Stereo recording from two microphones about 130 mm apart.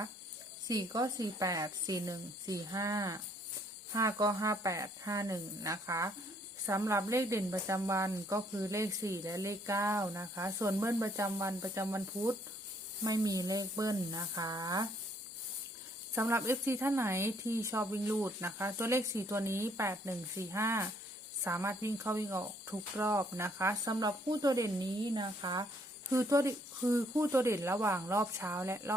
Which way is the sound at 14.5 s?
30° right (ahead or behind).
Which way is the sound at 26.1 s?
25° right (ahead or behind).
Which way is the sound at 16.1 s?
20° right (ahead or behind).